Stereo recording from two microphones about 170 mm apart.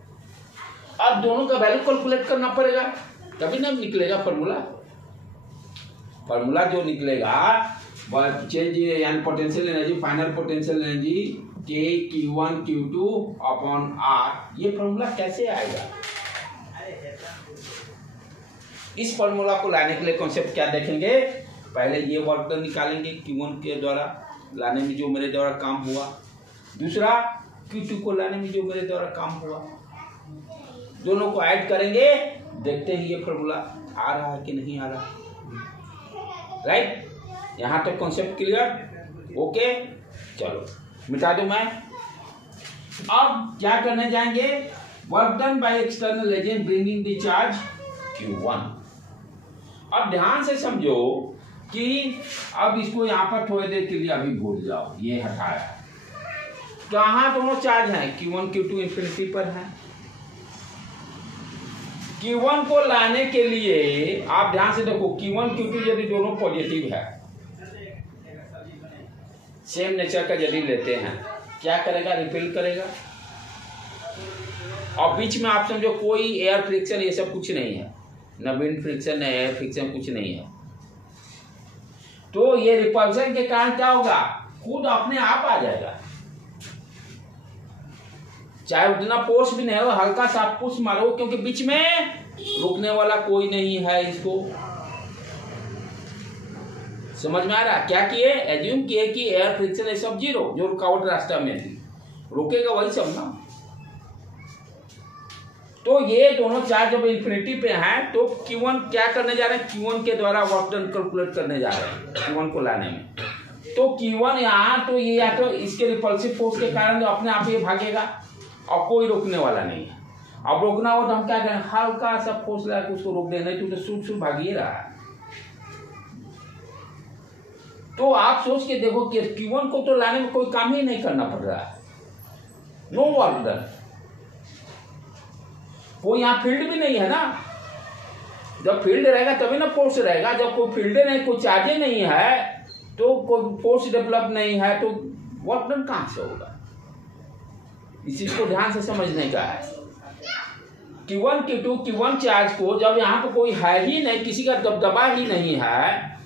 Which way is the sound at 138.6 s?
15° left (ahead or behind).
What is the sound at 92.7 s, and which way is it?
Speech, 25° left (ahead or behind).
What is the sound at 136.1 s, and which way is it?
A man's voice, 15° left (ahead or behind).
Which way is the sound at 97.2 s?
30° left (ahead or behind).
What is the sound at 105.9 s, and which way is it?
Speech, 20° left (ahead or behind).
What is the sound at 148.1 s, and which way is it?
A man's voice, 15° left (ahead or behind).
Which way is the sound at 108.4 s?
5° left (ahead or behind).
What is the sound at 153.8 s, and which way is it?
A woman's voice, 25° left (ahead or behind).